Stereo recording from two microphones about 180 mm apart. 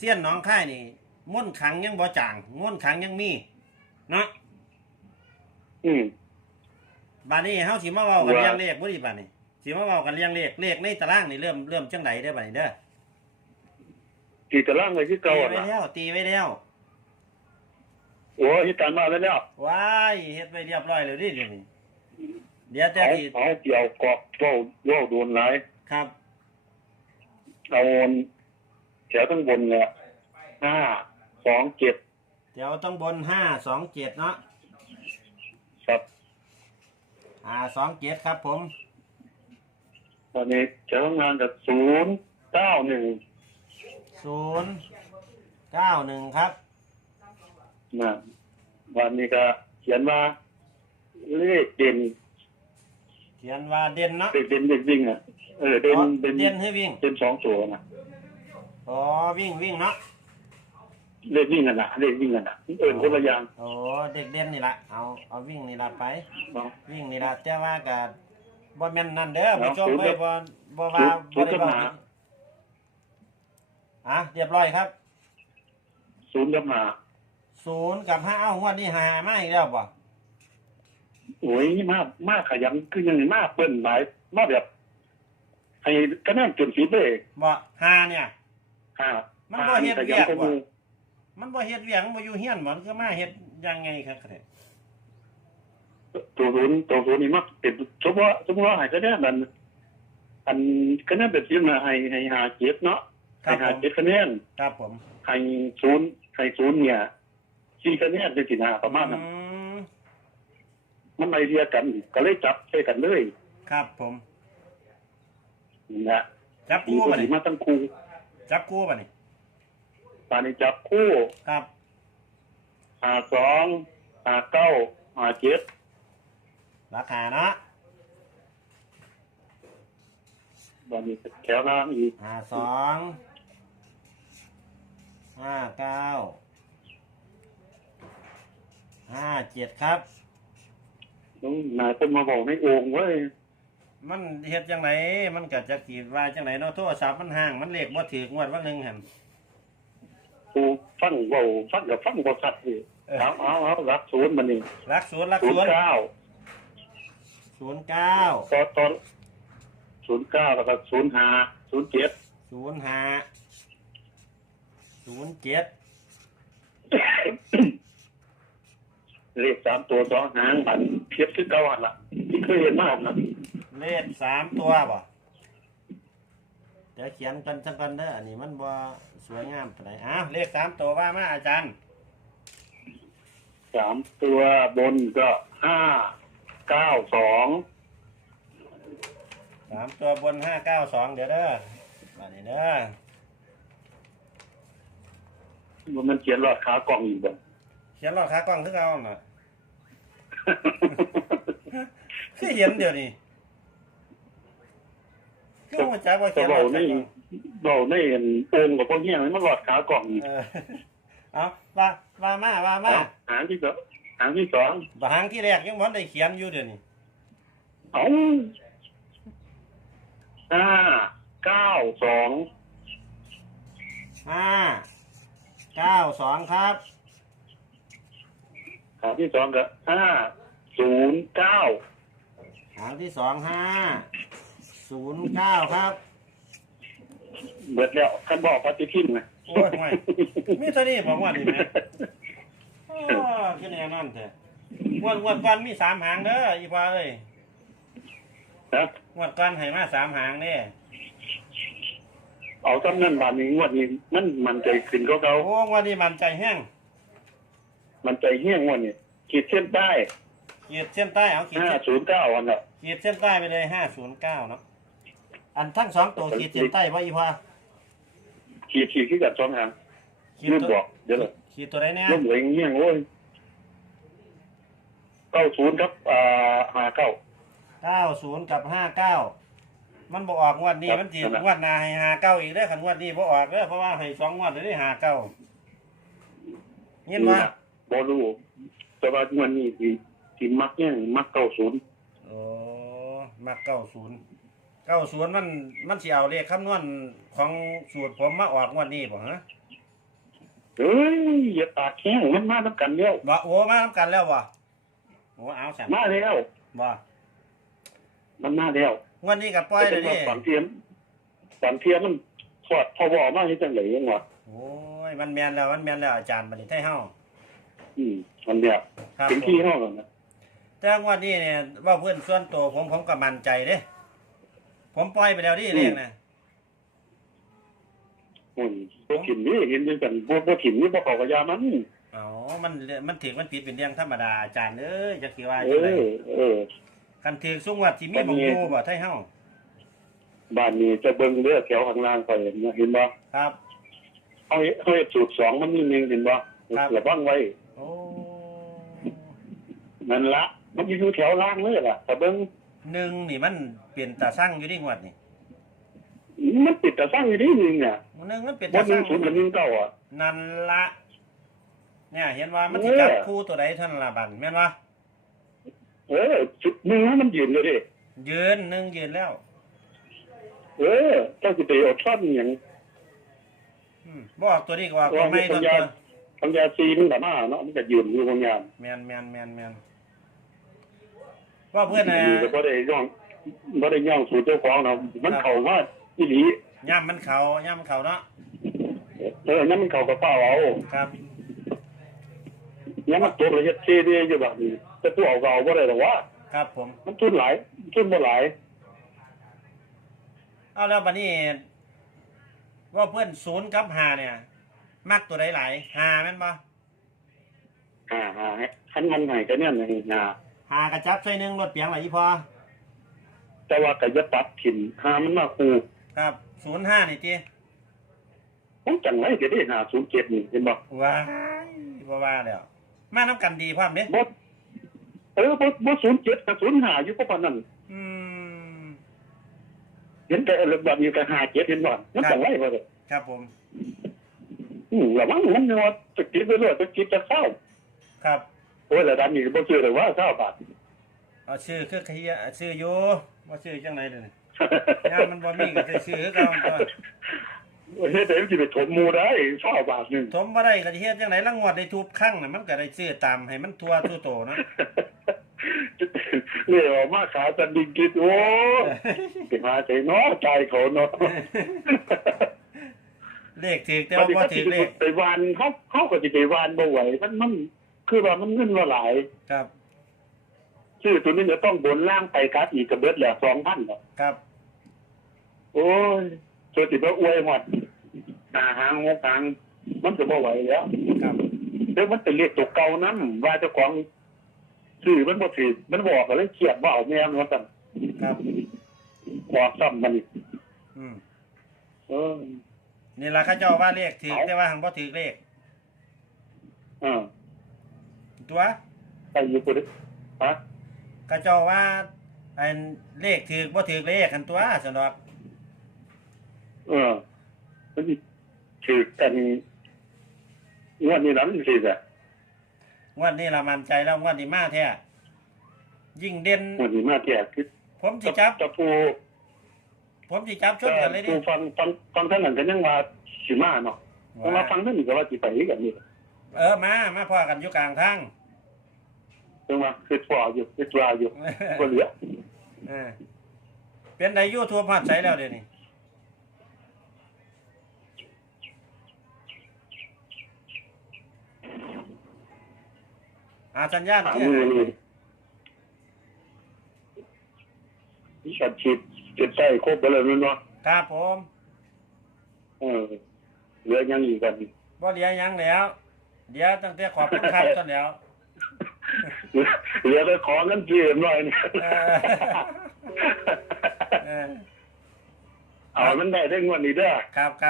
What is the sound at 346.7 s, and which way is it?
Speech, 55° right (ahead or behind).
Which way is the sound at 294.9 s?
60° right (ahead or behind).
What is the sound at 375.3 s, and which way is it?
Speech, 65° right (ahead or behind).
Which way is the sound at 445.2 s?
60° right (ahead or behind).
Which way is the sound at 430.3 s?
40° right (ahead or behind).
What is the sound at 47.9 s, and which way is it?
Speech, 40° right (ahead or behind).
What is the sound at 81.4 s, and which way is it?
Speech, 45° right (ahead or behind).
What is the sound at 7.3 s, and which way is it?
Speech, 60° right (ahead or behind).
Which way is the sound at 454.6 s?
40° right (ahead or behind).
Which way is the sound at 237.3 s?
40° right (ahead or behind).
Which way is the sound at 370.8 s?
40° right (ahead or behind).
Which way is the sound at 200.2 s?
40° right (ahead or behind).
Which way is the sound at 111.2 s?
40° right (ahead or behind).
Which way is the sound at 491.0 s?
65° right (ahead or behind).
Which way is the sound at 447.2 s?
45° right (ahead or behind).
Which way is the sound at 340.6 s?
40° right (ahead or behind).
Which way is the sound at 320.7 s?
65° right (ahead or behind).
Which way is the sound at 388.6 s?
40° right (ahead or behind).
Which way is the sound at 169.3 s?
40° right (ahead or behind).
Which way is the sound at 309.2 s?
60° right (ahead or behind).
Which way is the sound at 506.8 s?
40° right (ahead or behind).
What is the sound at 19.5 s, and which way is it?
Speech, 55° right (ahead or behind).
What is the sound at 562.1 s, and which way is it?
A man's voice, 60° right (ahead or behind).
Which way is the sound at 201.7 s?
50° right (ahead or behind).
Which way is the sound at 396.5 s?
60° right (ahead or behind).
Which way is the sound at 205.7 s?
50° right (ahead or behind).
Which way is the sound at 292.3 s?
60° right (ahead or behind).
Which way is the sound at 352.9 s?
60° right (ahead or behind).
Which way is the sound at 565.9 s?
40° right (ahead or behind).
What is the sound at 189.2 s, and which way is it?
Speech, 50° right (ahead or behind).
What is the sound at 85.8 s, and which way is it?
Speech, 45° right (ahead or behind).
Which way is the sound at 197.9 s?
55° right (ahead or behind).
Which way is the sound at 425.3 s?
40° right (ahead or behind).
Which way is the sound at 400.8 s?
60° right (ahead or behind).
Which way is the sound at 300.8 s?
40° right (ahead or behind).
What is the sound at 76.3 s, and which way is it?
Speech, 40° right (ahead or behind).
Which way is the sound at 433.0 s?
60° right (ahead or behind).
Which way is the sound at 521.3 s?
40° right (ahead or behind).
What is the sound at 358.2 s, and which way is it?
Speech, 60° right (ahead or behind).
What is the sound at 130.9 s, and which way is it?
Speech, 45° right (ahead or behind).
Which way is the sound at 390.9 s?
65° right (ahead or behind).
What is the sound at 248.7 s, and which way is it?
Speech, 40° right (ahead or behind).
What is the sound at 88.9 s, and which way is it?
A man's voice, 45° right (ahead or behind).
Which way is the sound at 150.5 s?
45° right (ahead or behind).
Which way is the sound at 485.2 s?
40° right (ahead or behind).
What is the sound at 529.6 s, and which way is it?
Speech, 40° right (ahead or behind).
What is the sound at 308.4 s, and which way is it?
A man's voice, 40° right (ahead or behind).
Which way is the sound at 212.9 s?
40° right (ahead or behind).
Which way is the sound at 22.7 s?
60° right (ahead or behind).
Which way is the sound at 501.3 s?
65° right (ahead or behind).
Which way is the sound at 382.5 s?
40° right (ahead or behind).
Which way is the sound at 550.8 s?
65° right (ahead or behind).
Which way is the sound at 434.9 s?
45° right (ahead or behind).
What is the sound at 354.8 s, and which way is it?
Speech, 65° right (ahead or behind).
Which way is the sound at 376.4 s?
40° right (ahead or behind).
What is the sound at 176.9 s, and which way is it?
A man's voice, 40° right (ahead or behind).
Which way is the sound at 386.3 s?
60° right (ahead or behind).